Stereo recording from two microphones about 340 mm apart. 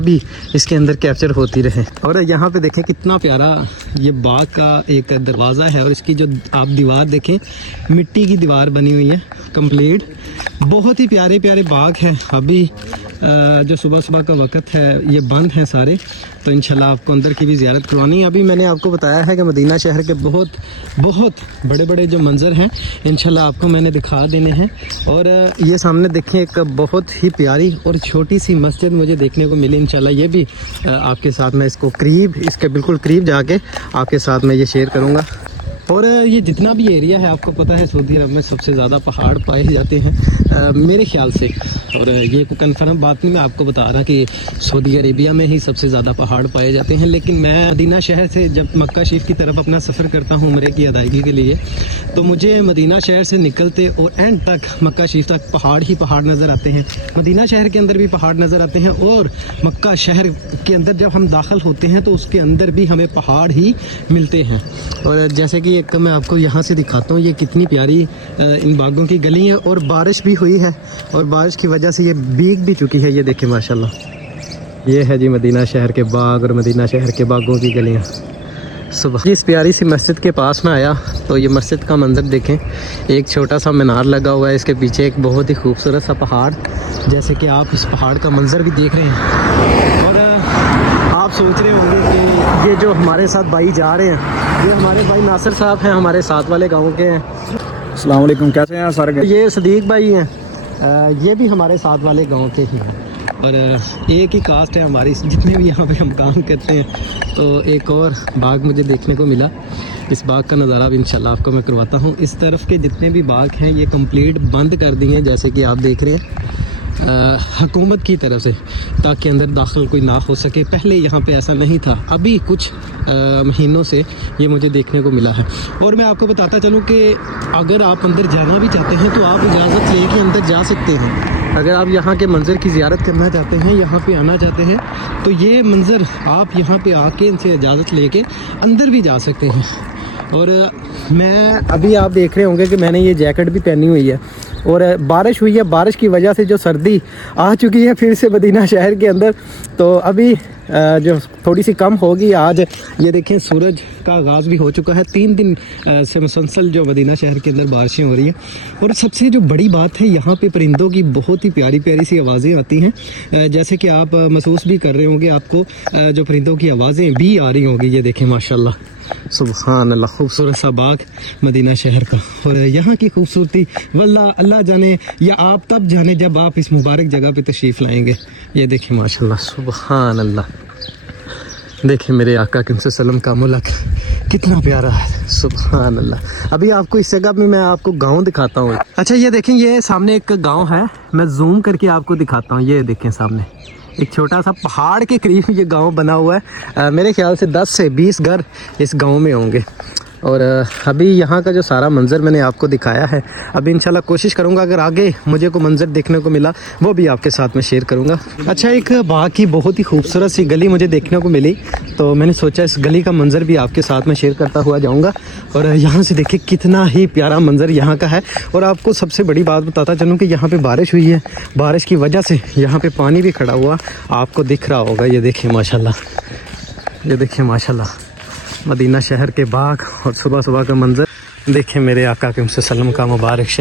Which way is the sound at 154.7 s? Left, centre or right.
Centre.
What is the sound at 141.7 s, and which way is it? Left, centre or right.
Speech, centre.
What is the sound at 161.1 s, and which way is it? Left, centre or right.
Speech, right.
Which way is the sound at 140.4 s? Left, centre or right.
Centre.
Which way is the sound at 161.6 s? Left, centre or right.
Centre.